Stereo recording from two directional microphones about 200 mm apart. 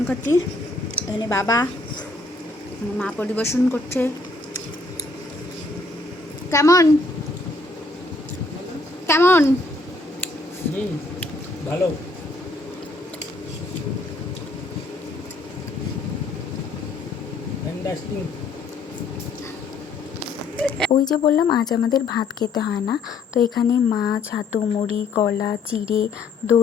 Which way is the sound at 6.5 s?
15° left (ahead or behind).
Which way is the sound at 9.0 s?
10° left (ahead or behind).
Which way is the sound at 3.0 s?
5° left (ahead or behind).